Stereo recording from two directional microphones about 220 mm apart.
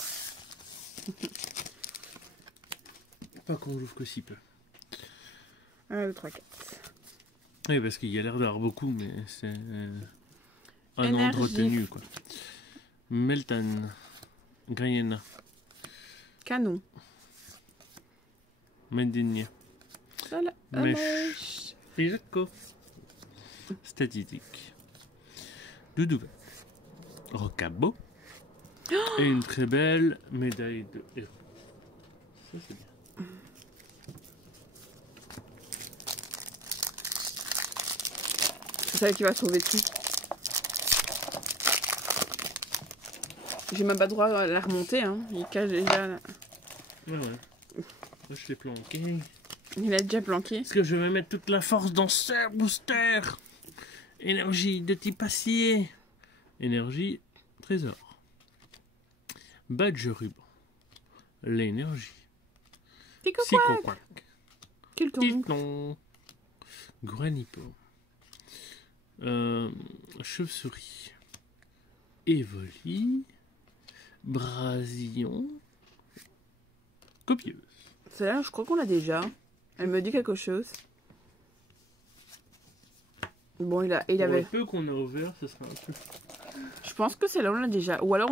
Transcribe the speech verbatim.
Pas qu'on l'ouvre que si peu. un, deux, trois, quatre. Oui, parce qu'il y a l'air d'avoir beaucoup, mais c'est un Énergie. Ordre tenu, quoi. Meltan. Guyana. Canon. Mendigne. Mèche. Et Jaco. Statistique. Doudouvet. Rocabo. Oh, et une très belle médaille de héros. Ça, c'est bien. C'est ça qui va sauver tout. J'ai même pas droit à la remonter, hein. Il cache déjà. Là. Ouais, ouais. Moi, je l'ai planqué. Il a déjà planqué. Parce que je vais mettre toute la force dans ce booster. Énergie de type acier. Énergie trésor. Badge ruban. L'énergie. Psycho-quack. Kilton. Granipo. Euh, Chauve-souris. Évoli. Brasillon. Copieuse. Celle-là, je crois qu'on l'a déjà. Elle me dit quelque chose. Bon, il a, il Pour avait. Le peu qu'on a ouvert, ce sera un peu. Je pense que celle-là, on l'a déjà. Ou alors.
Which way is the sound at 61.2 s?
50° left (ahead or behind).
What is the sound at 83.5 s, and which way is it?
Speech, 15° right (ahead or behind).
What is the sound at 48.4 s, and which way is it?
Speech, 55° left (ahead or behind).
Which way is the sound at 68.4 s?
50° left (ahead or behind).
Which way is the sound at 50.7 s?
50° left (ahead or behind).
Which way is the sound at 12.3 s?
50° left (ahead or behind).